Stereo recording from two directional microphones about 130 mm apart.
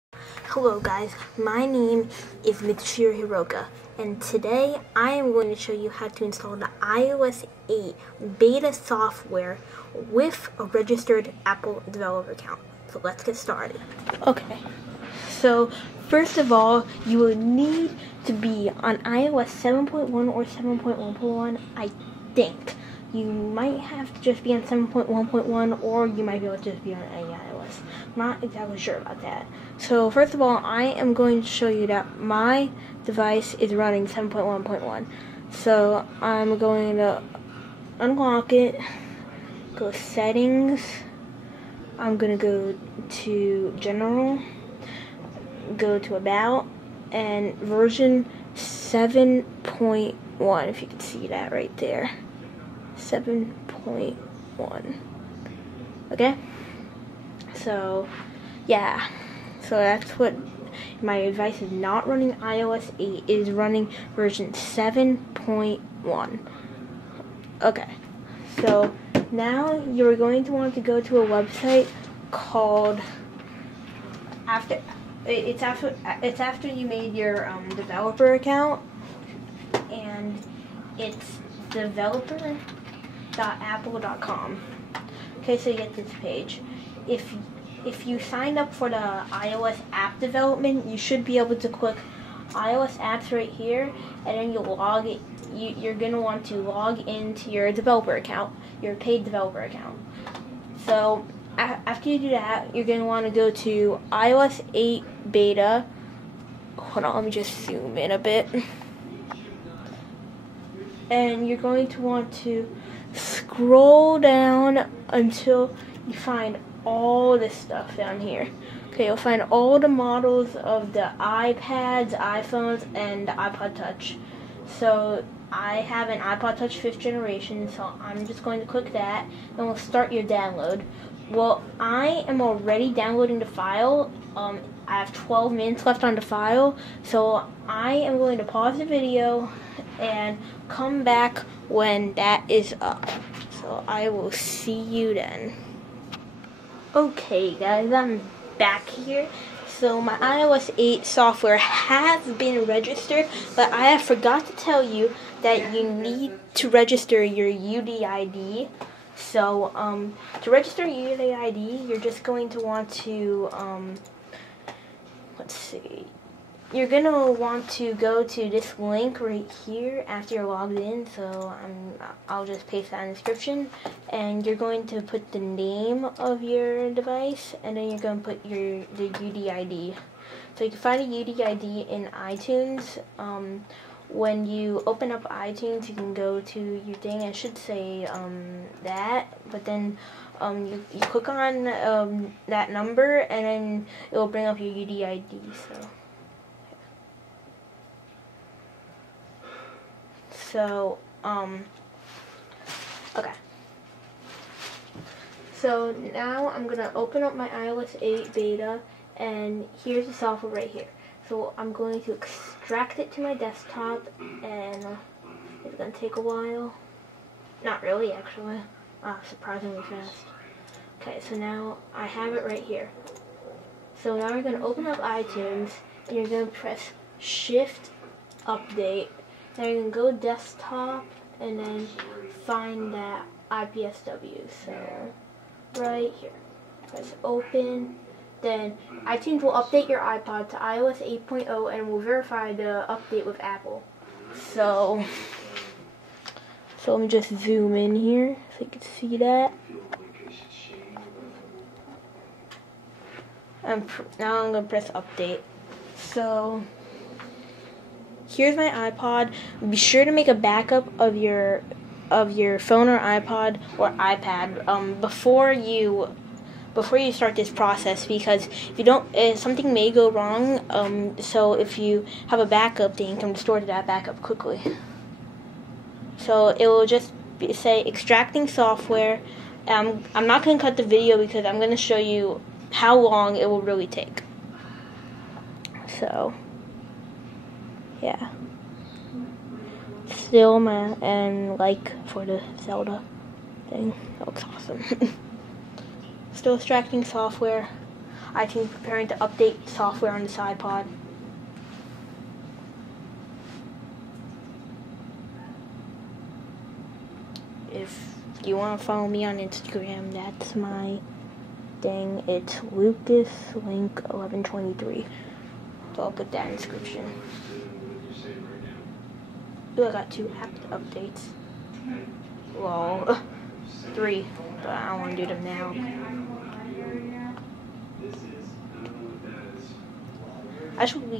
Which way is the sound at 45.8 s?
5° left (ahead or behind).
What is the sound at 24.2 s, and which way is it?
Speech, 5° left (ahead or behind).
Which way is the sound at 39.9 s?
Centre (ahead or behind).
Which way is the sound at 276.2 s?
5° left (ahead or behind).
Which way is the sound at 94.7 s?
5° left (ahead or behind).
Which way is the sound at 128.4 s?
5° left (ahead or behind).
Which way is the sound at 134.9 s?
5° left (ahead or behind).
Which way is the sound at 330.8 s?
5° left (ahead or behind).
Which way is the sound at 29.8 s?
5° left (ahead or behind).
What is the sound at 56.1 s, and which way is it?
A woman's voice, 5° left (ahead or behind).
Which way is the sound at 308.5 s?
5° left (ahead or behind).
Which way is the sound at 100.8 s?
5° left (ahead or behind).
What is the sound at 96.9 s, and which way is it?
A woman's voice, 5° left (ahead or behind).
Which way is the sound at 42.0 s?
5° left (ahead or behind).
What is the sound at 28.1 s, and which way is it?
A woman's voice, 5° left (ahead or behind).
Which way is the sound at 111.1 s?
Centre (ahead or behind).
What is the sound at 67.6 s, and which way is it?
Speech, 5° left (ahead or behind).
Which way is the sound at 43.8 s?
5° left (ahead or behind).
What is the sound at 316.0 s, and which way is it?
Speech, 5° left (ahead or behind).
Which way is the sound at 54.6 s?
15° left (ahead or behind).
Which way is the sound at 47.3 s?
10° left (ahead or behind).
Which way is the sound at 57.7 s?
10° left (ahead or behind).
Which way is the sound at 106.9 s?
5° left (ahead or behind).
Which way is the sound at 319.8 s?
5° left (ahead or behind).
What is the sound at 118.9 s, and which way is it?
Speech, 5° left (ahead or behind).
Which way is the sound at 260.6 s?
20° left (ahead or behind).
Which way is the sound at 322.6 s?
5° left (ahead or behind).